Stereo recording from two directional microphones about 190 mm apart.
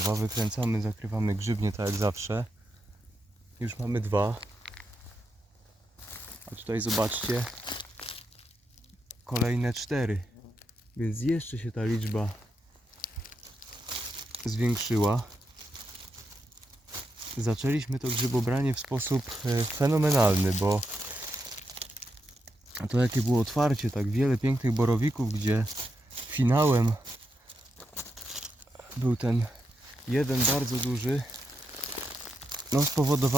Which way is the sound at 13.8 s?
25° right (ahead or behind).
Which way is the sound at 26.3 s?
10° right (ahead or behind).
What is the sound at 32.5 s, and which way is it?
Speech, 20° right (ahead or behind).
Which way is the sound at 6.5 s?
10° right (ahead or behind).